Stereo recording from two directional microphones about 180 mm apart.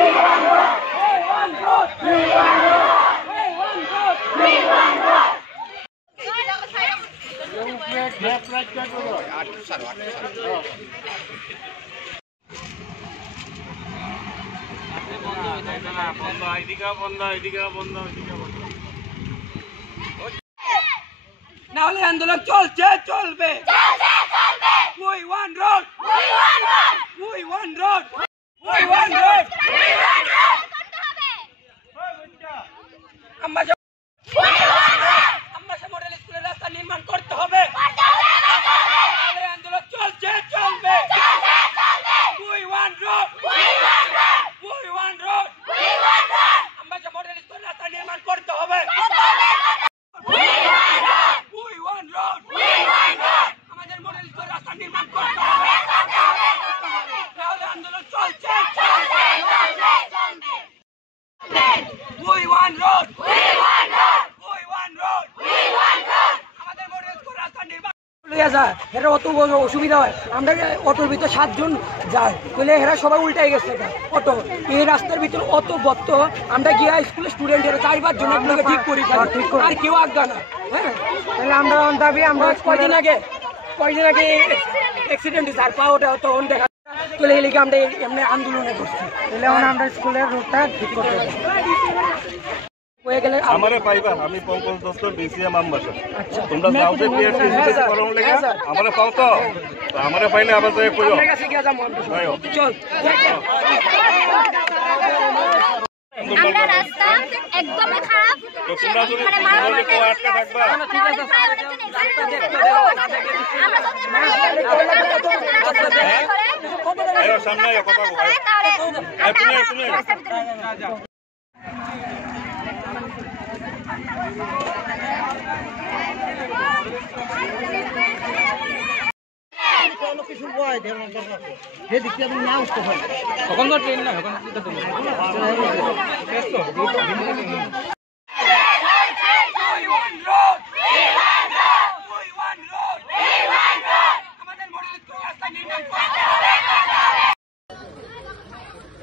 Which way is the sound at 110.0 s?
45° left (ahead or behind).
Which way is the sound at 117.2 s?
35° left (ahead or behind).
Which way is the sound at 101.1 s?
50° right (ahead or behind).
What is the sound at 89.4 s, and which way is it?
Speech, 15° right (ahead or behind).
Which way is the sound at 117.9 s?
20° right (ahead or behind).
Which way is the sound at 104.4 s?
55° right (ahead or behind).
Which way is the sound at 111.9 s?
45° left (ahead or behind).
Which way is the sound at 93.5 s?
40° left (ahead or behind).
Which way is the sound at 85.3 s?
40° right (ahead or behind).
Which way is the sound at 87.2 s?
25° right (ahead or behind).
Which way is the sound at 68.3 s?
20° right (ahead or behind).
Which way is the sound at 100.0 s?
5° left (ahead or behind).